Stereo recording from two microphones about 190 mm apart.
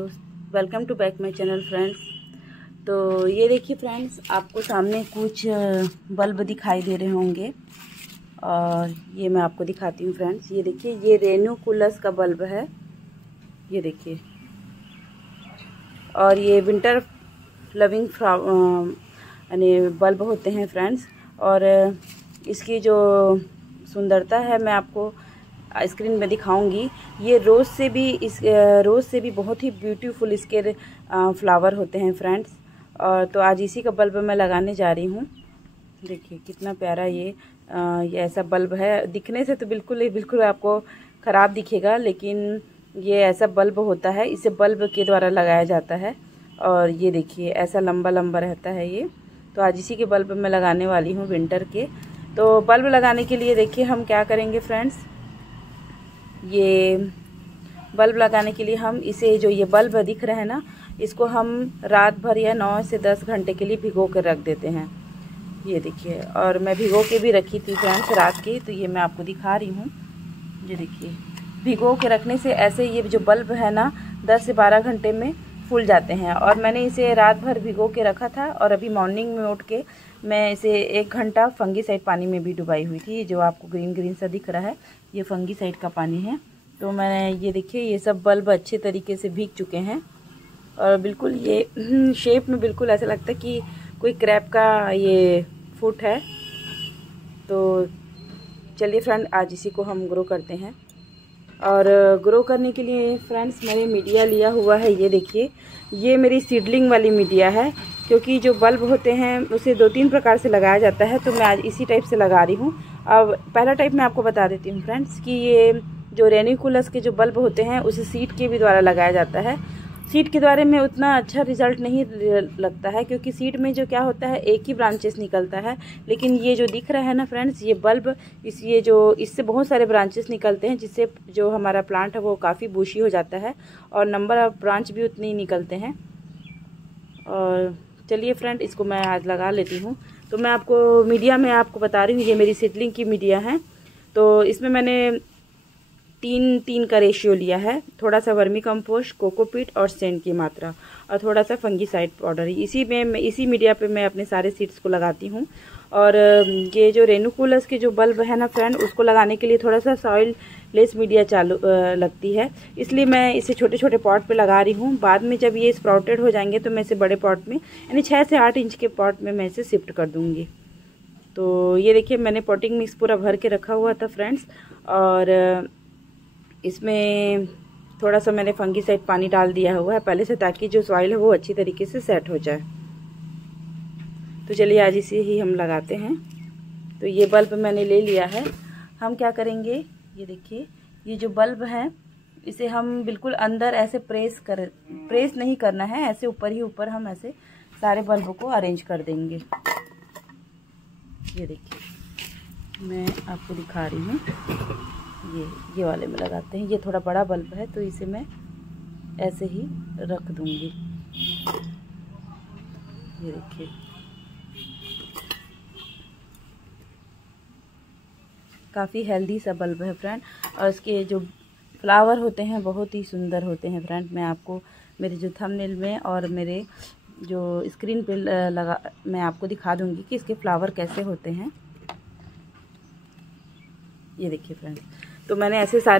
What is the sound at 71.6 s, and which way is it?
Speech, centre (ahead or behind).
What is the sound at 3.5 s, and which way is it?
Speech, 30° right (ahead or behind).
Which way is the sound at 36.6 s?
Centre (ahead or behind).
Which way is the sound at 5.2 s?
Centre (ahead or behind).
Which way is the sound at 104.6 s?
10° right (ahead or behind).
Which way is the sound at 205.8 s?
5° left (ahead or behind).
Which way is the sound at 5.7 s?
15° right (ahead or behind).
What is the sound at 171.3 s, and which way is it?
Speech, centre (ahead or behind).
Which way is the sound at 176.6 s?
Centre (ahead or behind).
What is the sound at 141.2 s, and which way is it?
A woman's voice, centre (ahead or behind).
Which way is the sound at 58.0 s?
5° left (ahead or behind).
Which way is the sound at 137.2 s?
Centre (ahead or behind).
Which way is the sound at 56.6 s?
Centre (ahead or behind).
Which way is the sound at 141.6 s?
Centre (ahead or behind).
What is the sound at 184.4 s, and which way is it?
Speech, centre (ahead or behind).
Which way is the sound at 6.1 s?
Centre (ahead or behind).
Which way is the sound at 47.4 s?
Centre (ahead or behind).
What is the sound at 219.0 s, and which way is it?
Speech, 5° left (ahead or behind).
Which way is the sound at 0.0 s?
10° right (ahead or behind).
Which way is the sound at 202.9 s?
5° left (ahead or behind).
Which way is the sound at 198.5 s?
10° left (ahead or behind).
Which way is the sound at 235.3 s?
10° right (ahead or behind).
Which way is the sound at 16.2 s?
5° right (ahead or behind).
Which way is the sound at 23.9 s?
Centre (ahead or behind).